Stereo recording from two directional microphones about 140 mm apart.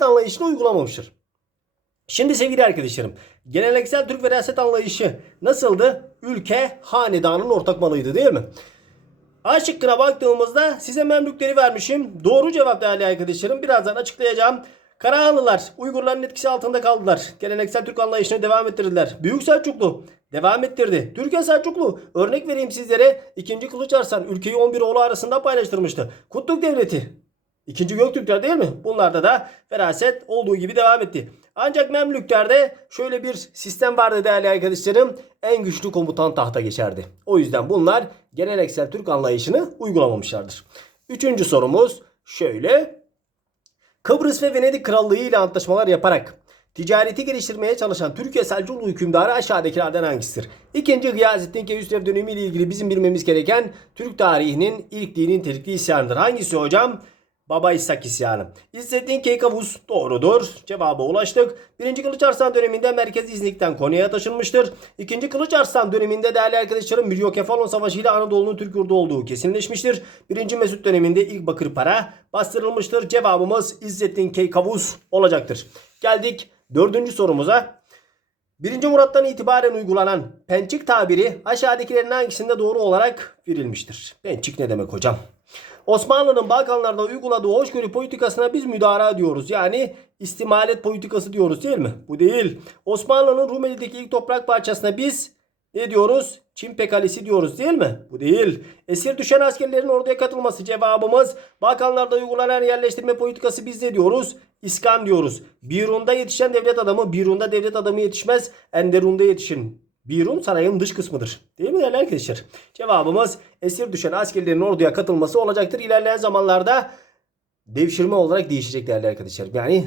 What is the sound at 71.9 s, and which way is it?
A man's voice, 40° right (ahead or behind).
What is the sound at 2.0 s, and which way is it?
Speech, 45° right (ahead or behind).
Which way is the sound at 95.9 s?
35° right (ahead or behind).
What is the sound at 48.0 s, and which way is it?
Speech, 25° right (ahead or behind).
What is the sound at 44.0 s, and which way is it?
Speech, 20° right (ahead or behind).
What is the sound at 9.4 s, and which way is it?
Speech, 45° right (ahead or behind).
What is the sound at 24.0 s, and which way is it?
Speech, 35° right (ahead or behind).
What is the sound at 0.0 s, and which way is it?
Speech, 25° right (ahead or behind).